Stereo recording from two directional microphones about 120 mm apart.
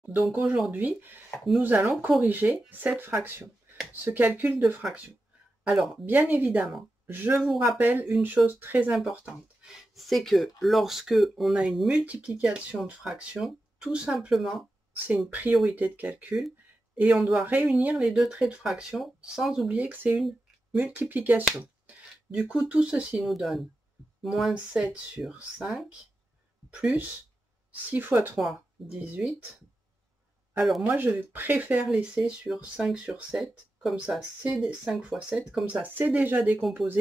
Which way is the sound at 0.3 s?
15° right (ahead or behind).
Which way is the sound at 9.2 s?
Centre (ahead or behind).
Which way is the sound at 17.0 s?
Centre (ahead or behind).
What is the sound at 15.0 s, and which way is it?
Speech, 15° right (ahead or behind).